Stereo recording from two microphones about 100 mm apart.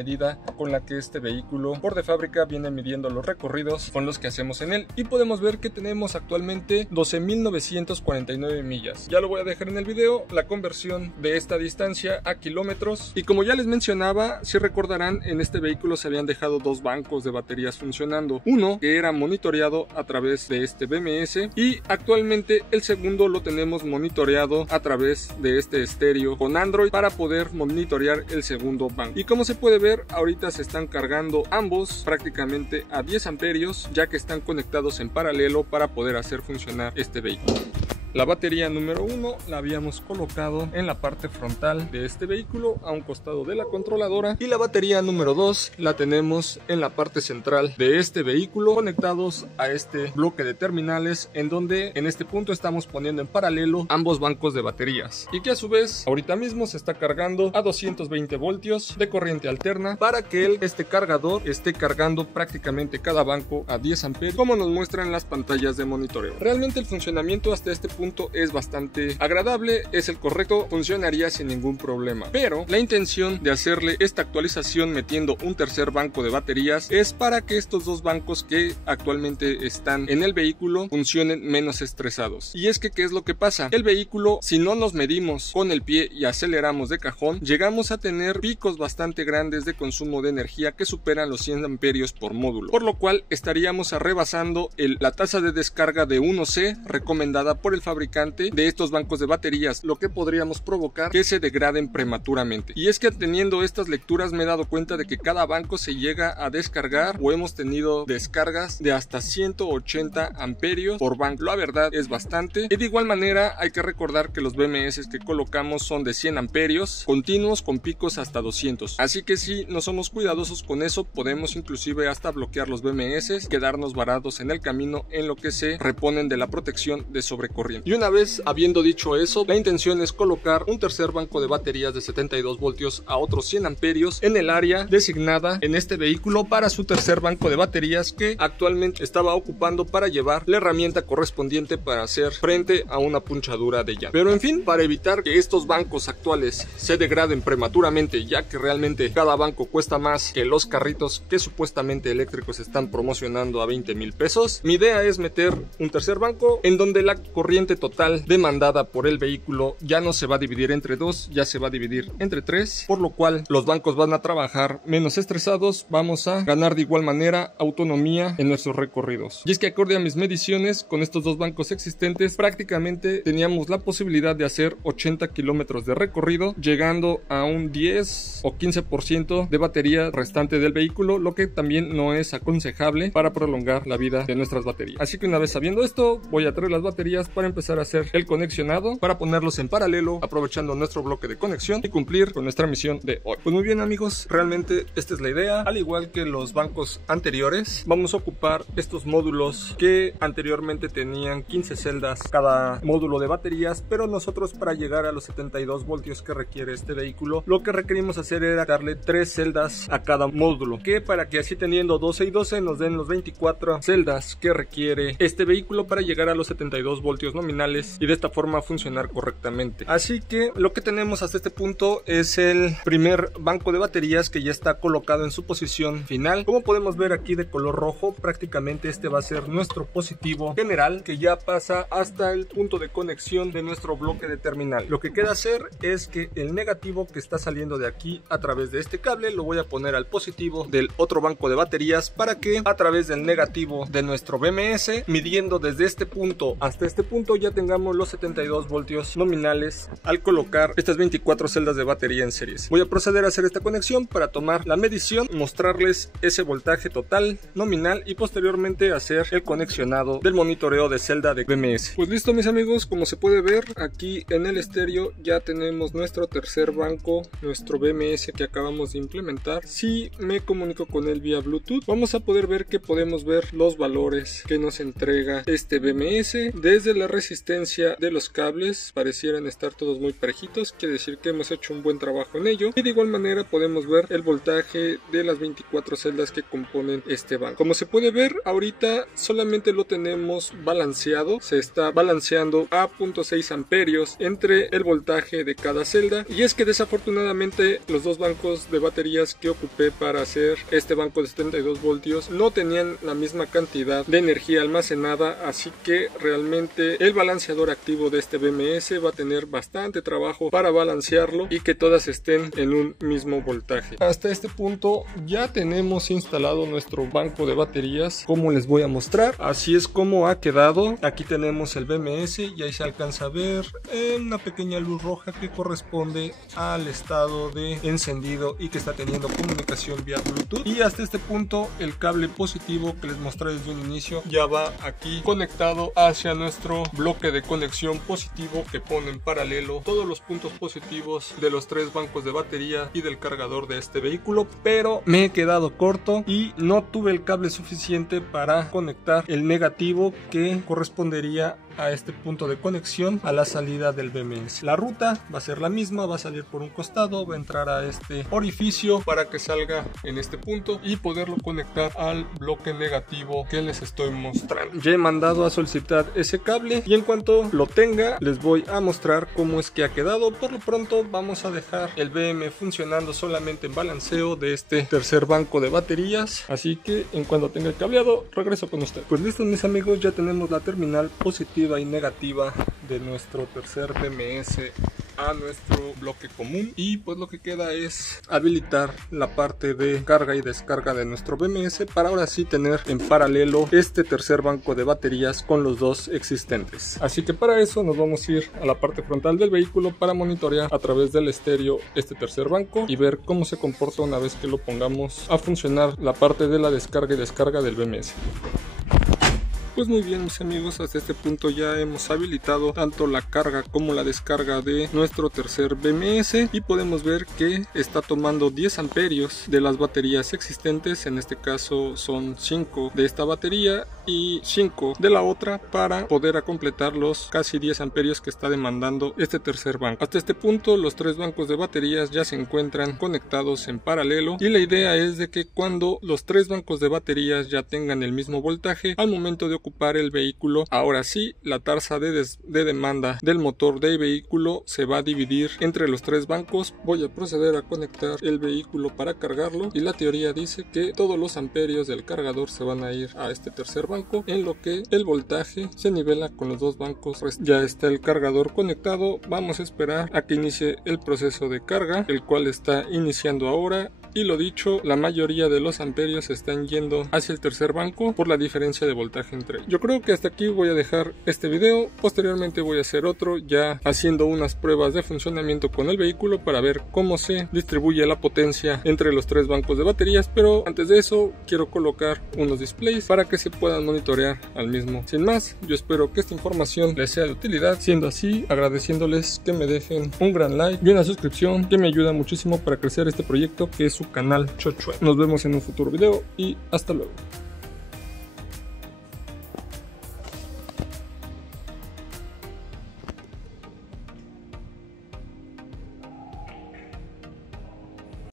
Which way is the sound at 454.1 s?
5° left (ahead or behind).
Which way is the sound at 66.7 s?
25° right (ahead or behind).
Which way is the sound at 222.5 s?
10° left (ahead or behind).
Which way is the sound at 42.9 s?
Centre (ahead or behind).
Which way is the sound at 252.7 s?
35° left (ahead or behind).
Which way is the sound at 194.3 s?
10° left (ahead or behind).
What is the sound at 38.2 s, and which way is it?
Speech, 5° right (ahead or behind).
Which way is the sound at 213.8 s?
35° left (ahead or behind).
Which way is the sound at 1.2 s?
20° right (ahead or behind).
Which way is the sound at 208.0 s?
30° left (ahead or behind).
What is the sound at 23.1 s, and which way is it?
Speech, 5° right (ahead or behind).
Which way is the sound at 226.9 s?
Centre (ahead or behind).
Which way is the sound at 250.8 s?
20° left (ahead or behind).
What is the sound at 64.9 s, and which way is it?
Speech, 5° right (ahead or behind).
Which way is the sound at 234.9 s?
20° left (ahead or behind).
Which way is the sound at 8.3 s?
15° right (ahead or behind).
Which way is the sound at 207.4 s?
20° left (ahead or behind).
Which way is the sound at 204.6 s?
40° left (ahead or behind).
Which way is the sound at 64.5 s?
20° right (ahead or behind).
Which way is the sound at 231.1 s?
25° left (ahead or behind).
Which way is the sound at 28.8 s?
25° right (ahead or behind).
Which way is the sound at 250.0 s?
Centre (ahead or behind).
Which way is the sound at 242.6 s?
Centre (ahead or behind).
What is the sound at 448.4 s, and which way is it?
Speech, 10° left (ahead or behind).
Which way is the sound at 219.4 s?
35° left (ahead or behind).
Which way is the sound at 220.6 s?
10° left (ahead or behind).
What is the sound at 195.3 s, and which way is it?
Speech, 20° left (ahead or behind).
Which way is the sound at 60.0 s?
20° right (ahead or behind).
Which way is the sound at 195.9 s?
15° left (ahead or behind).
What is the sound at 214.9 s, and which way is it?
A man's voice, 20° left (ahead or behind).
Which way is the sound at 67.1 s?
15° right (ahead or behind).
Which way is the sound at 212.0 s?
35° left (ahead or behind).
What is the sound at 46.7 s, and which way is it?
Speech, 15° right (ahead or behind).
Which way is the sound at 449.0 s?
5° right (ahead or behind).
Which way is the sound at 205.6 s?
30° left (ahead or behind).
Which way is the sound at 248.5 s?
20° left (ahead or behind).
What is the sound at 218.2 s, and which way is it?
A man's voice, 5° left (ahead or behind).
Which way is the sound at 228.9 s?
20° left (ahead or behind).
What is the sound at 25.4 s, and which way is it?
Speech, 15° right (ahead or behind).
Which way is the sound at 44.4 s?
15° right (ahead or behind).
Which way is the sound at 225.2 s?
20° left (ahead or behind).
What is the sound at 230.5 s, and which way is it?
Speech, 10° left (ahead or behind).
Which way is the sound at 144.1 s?
25° right (ahead or behind).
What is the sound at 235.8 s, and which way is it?
Speech, 30° left (ahead or behind).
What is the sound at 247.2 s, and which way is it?
Speech, 30° left (ahead or behind).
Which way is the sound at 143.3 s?
5° left (ahead or behind).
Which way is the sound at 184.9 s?
15° right (ahead or behind).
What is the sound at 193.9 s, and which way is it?
Speech, 30° left (ahead or behind).